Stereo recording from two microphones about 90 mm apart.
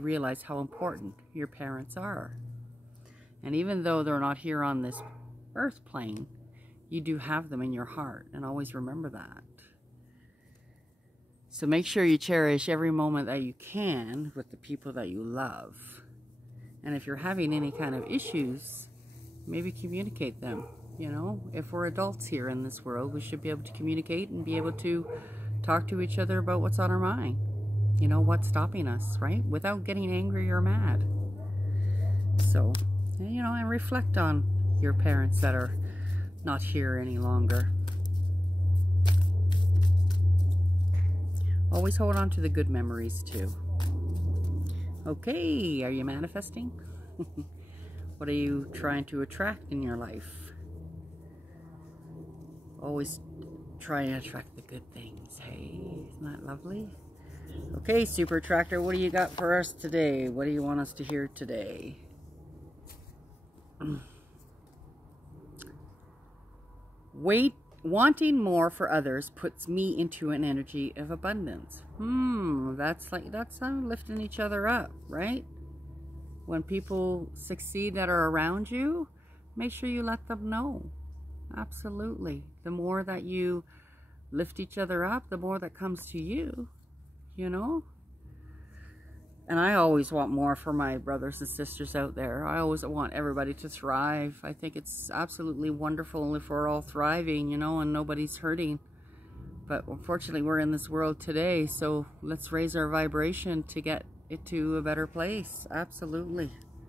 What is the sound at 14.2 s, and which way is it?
Speech, centre (ahead or behind).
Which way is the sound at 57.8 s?
20° right (ahead or behind).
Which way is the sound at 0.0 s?
15° right (ahead or behind).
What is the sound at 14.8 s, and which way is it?
Speech, 20° right (ahead or behind).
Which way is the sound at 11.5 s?
5° right (ahead or behind).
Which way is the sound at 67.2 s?
20° right (ahead or behind).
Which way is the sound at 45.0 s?
20° right (ahead or behind).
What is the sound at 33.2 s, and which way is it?
Speech, 20° right (ahead or behind).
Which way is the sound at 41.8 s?
20° right (ahead or behind).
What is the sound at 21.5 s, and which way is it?
Speech, 30° right (ahead or behind).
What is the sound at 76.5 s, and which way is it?
Speech, 25° right (ahead or behind).